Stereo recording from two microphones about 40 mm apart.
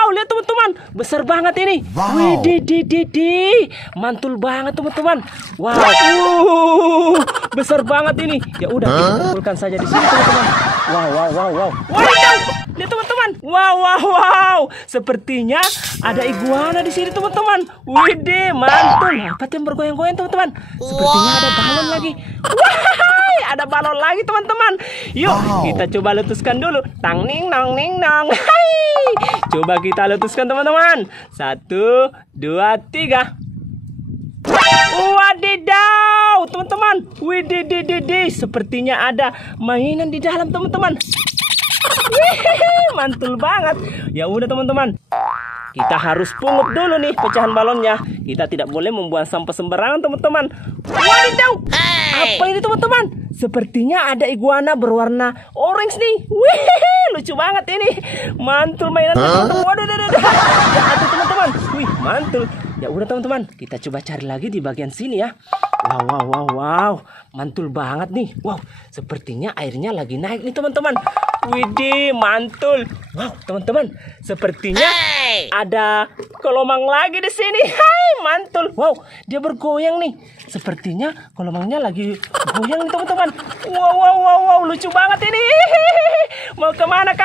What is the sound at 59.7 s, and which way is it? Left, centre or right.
Speech, left.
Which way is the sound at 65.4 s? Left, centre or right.
Centre.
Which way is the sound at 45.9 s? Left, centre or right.
Left.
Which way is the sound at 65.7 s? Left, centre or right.
Centre.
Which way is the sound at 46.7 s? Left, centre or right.
Left.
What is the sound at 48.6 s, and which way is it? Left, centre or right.
A woman's voice, left.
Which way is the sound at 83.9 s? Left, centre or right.
Centre.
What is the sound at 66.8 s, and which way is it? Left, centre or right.
Speech, left.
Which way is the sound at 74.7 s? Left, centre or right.
Centre.